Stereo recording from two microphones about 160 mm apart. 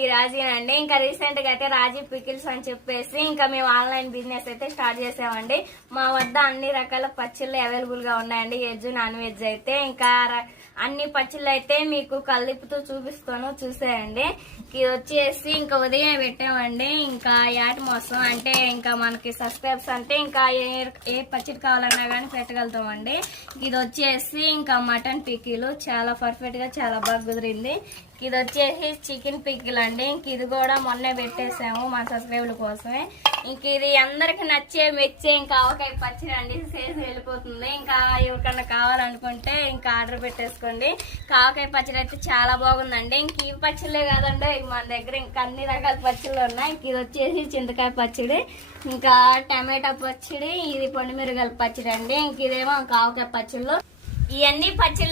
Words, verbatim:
రాజీనండి. ఇంకా రీసెంట్ గా అయితే రాజీ పికిల్స్ అని చెప్పేసి ఇంకా మేము ఆన్లైన్ బిజినెస్ అయితే స్టార్ట్ చేసామండి. మా వద్ద అన్ని రకాల పచ్చళ్ళు అవైలబుల్ గా ఉన్నాయండి, వెజ్ నాన్ వెజ్ అయితే. ఇంకా అన్ని పచ్చళ్ళు అయితే మీకు కలిపుతూ చూపిస్తాను, చూసేయండి. ఇది వచ్చేసి ఇంకా ఉదయం పెట్టామండి. ఇంకా యాట్ మోసం అంటే ఇంకా మనకి సబ్స్క్రైబ్స్ అంటే ఇంకా ఏ ఏ పచ్చడి కావాలన్నా కానీ పెట్టగలుగుతామండి. ఇది వచ్చేసి ఇంకా మటన్ పికిల్ చాలా పర్ఫెక్ట్ గా చాలా బాగా కుదిరింది. ఇది వచ్చేసి చికెన్ పికిల్ అండి. ఇంక ఇది కూడా మొన్నే పెట్టేసాము మా సబ్స్క్రైబర్ల కోసమే. ఇంక ఇది అందరికి నచ్చే మెచ్చే ఇంకా ఆవకాయ పచ్చడి అండి, సేసి వెళ్ళిపోతుంది. ఇంకా ఎవరికన్నా కావాలనుకుంటే ఇంకా ఆర్డర్ పెట్టేసుకోండి. ఆవకాయ పచ్చడి అయితే చాలా బాగుందండి. ఇంక ఈ పచ్చళ్ళే కాదండి, మన దగ్గర ఇంకా అన్ని రకాల పచ్చళ్ళు ఉన్నాయి. ఇంక ఇది వచ్చేసి చింతకాయ పచ్చడి, ఇంకా టమాటా పచ్చడి, ఇది పొండిమిరగాయల పచ్చడి అండి. ఇంక ఇదేమో ఆవకాయ పచ్చళ్ళు. ఇవన్నీ పచ్చళ్ళు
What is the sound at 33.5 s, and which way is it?
A woman's voice, 90° left.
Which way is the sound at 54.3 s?
10° left (ahead or behind).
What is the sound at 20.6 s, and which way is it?
A woman's voice, 65° left (ahead or behind).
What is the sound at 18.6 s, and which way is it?
A woman's voice, 90° left.